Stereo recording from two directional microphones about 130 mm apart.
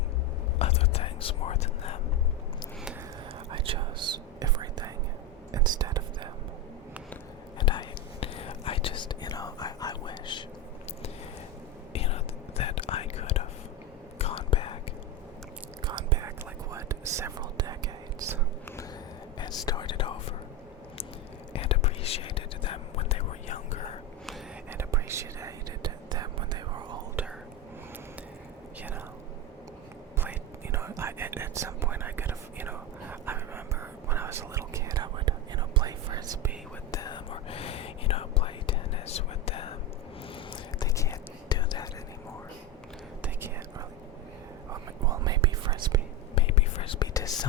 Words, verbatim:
other things more than them. I chose everything instead of them. And I, I just, you know, I, I wish, you know, th- that I could have gone back, gone back like what, several decades, and started over, and appreciated them when they were younger, and appreciated them when they were older, you know, played, you know, I, at, at some point I could have, you know, I remember when I was a little kid, I would, you know, play Frisbee with them, or, you know, play tennis with them. They can't do that anymore. They can't really, well, well maybe Frisbee, maybe Frisbee to some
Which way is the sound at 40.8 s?
25° left (ahead or behind).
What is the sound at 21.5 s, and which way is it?
Whispering, 45° left (ahead or behind).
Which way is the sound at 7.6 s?
35° left (ahead or behind).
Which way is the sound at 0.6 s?
50° left (ahead or behind).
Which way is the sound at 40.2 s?
40° left (ahead or behind).